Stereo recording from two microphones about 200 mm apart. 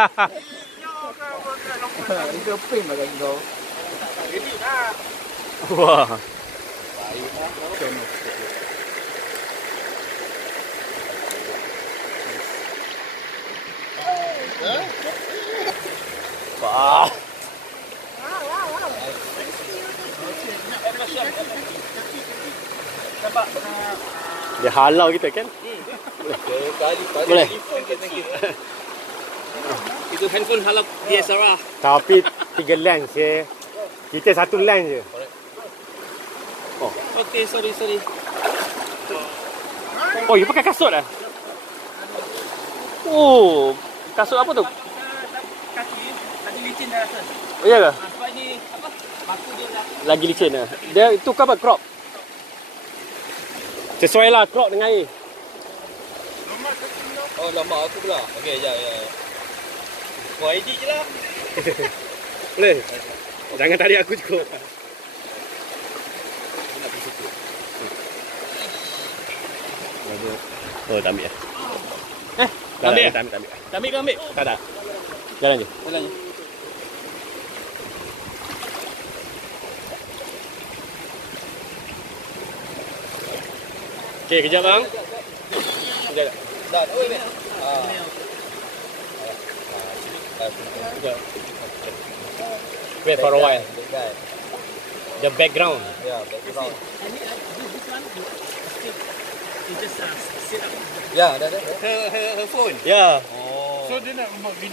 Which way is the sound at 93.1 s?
35° right (ahead or behind).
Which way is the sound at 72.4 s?
20° right (ahead or behind).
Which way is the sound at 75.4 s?
25° right (ahead or behind).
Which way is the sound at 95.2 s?
40° right (ahead or behind).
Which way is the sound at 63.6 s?
50° right (ahead or behind).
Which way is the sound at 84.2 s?
35° right (ahead or behind).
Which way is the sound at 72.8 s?
35° right (ahead or behind).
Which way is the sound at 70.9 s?
45° right (ahead or behind).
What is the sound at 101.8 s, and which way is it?
Speech, 50° left (ahead or behind).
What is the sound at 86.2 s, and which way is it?
Speech, 35° right (ahead or behind).